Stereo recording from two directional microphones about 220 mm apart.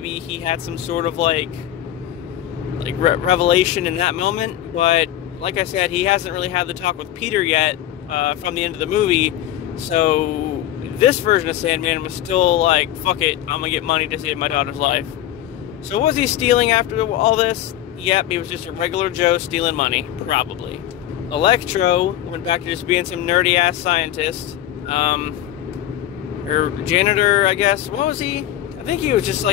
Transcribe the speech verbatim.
Maybe he had some sort of like like re revelation in that moment, but like I said, he hasn't really had the talk with Peter yet uh, from the end of the movie, so this version of Sandman was still like, fuck it, I'm gonna get money to save my daughter's life. So was he stealing after all this? Yep, he was just a regular Joe stealing money, probably. Electro went back to just being some nerdy-ass scientist, um, or janitor, I guess. What was he? I think he was just like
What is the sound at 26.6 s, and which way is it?
Speech, 30° left (ahead or behind).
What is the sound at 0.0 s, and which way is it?
Speech, 25° left (ahead or behind).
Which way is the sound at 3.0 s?
30° left (ahead or behind).